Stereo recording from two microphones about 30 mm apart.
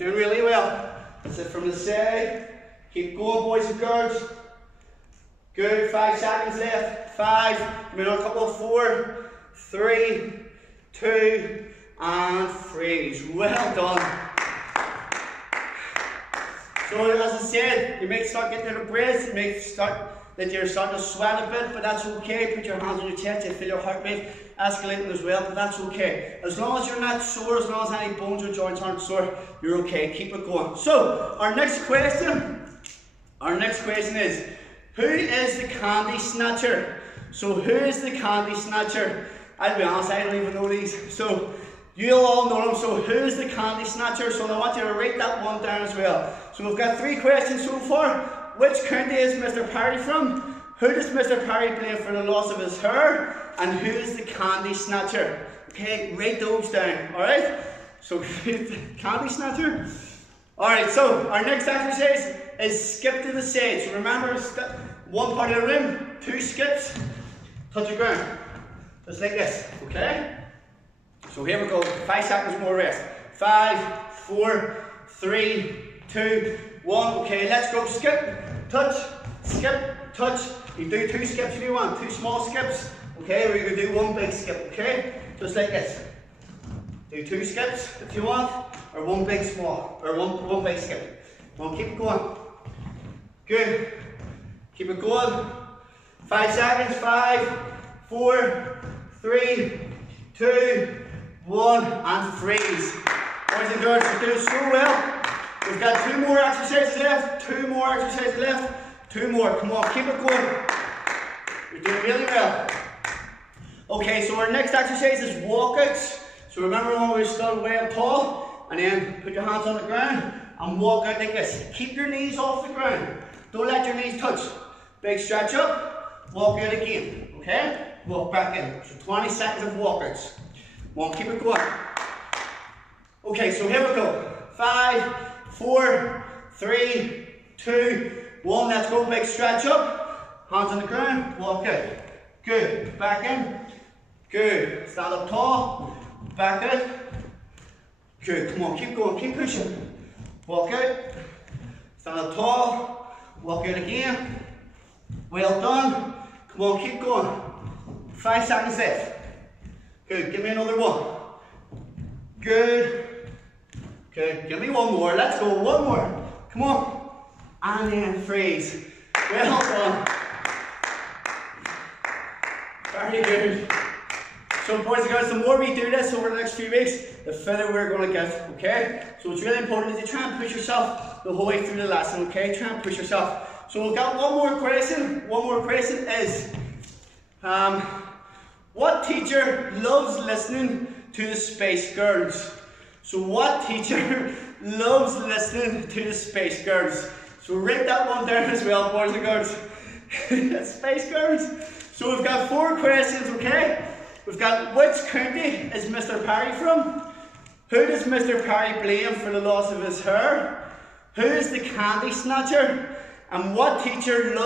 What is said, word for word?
Doing really well. That's it from the side. Keep going, boys and girls. Good, five seconds left. Five, maybe a couple of four, three, two, and freeze. Well done. So as I said, you may start getting out of breath, you may start that you're starting to sweat a bit, but that's okay. Put your hands on your chest, you feel your heart rate escalating as well, but that's okay. As long as you're not sore, as long as any bones or joints aren't sore, you're okay. Keep it going. So, our next question, our next question is, who is the candy snatcher? So, who is the candy snatcher? I'll be honest, I don't even know these. So, you'll all know them. So, who's the candy snatcher? So, I want you to write that one down as well. So, we've got three questions so far. Which county is Mister Parry from? Who does Mister Parry blame for the loss of his hair? And who is the candy snatcher? Okay, write those down, alright? So, candy snatcher? Alright, so our next exercise is skip to the side. So remember, one part of the room, two skips, touch the ground. Just like this, okay? So here we go, five seconds more rest. Five, four, three, two, one. Okay, let's go. Skip, touch, skip, touch. You do two skips if you want, two small skips. Okay, or you can do one big skip, okay? Just like this. Do two skips if you want, or one big small, or one, one big skip. Well, keep it going. Good. Keep it going. Five seconds. Five, four, three, two, one, and freeze. Boys and girls, you're doing so well. We've got two more exercises left. Two more exercises left. Two more. Come on, keep it going. You're doing really well. Okay, so our next exercise is walkouts. So remember when we started way up tall, and then put your hands on the ground and walk out like this. Keep your knees off the ground. Don't let your knees touch. Big stretch up, walk out again. Okay? Walk back in. So twenty seconds of walkouts. Come on, keep it going. Okay, so here we go. Five, four, three, two, one. Let's go. Big stretch up. Hands on the ground. Walk out. Good. Back in. Good. Stand up tall. Back out. Good. Come on. Keep going. Keep pushing. Walk out. Stand up tall. Walk out again. Well done. Come on. Keep going. Five seconds left. Good. Give me another one. Good. Okay. Give me one more. Let's go. One more. Come on. And then freeze. Well done. Very good. So boys and girls, the more we do this over the next few weeks, the fitter we're going to get, okay? So it's really important that you try and push yourself the whole way through the lesson, okay? Try and push yourself. So we've got one more question. One more question is, um, what teacher loves listening to the Spice Girls? So what teacher loves listening to the Spice Girls? So write that one down as well, boys and girls. Spice Girls. So we've got four questions, okay? We've got, which county is Mister Parry from? Who does Mister Parry blame for the loss of his hair? Who is the candy snatcher? And what teacher loves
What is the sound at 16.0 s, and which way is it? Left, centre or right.
Clapping, centre.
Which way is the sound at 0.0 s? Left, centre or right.
Right.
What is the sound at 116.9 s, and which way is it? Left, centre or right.
A man's voice, centre.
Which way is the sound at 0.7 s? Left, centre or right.
Centre.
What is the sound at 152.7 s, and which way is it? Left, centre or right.
A man's voice, centre.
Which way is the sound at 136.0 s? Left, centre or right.
Centre.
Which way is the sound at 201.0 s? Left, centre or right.
Centre.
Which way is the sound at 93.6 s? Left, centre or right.
Centre.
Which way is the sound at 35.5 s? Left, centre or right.
Centre.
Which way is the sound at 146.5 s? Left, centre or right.
Centre.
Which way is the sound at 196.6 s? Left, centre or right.
Centre.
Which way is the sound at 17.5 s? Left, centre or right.
Centre.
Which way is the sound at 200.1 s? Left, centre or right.
Centre.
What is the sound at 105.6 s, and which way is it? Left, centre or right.
A man's voice, centre.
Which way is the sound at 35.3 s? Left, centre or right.
Centre.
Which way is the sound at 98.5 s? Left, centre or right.
Centre.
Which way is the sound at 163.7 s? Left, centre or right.
Centre.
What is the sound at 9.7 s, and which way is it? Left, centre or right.
A man's voice, right.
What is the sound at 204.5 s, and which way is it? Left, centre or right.
A man's voice, centre.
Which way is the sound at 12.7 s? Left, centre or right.
Centre.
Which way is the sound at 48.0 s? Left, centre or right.
Centre.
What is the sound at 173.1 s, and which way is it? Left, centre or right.
Clapping, centre.